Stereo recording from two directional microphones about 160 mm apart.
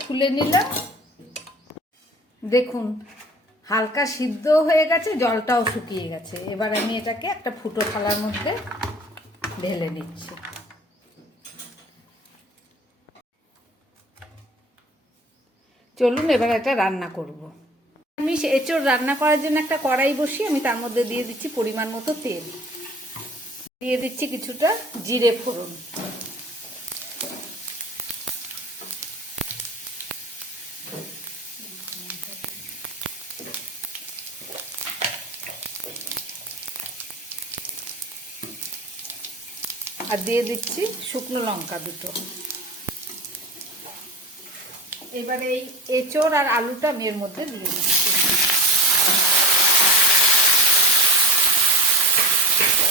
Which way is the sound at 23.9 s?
10° right (ahead or behind).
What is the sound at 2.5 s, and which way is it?
A woman's voice, 20° left (ahead or behind).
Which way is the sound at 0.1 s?
30° left (ahead or behind).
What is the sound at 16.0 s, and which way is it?
A woman's voice, centre (ahead or behind).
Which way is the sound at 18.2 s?
5° right (ahead or behind).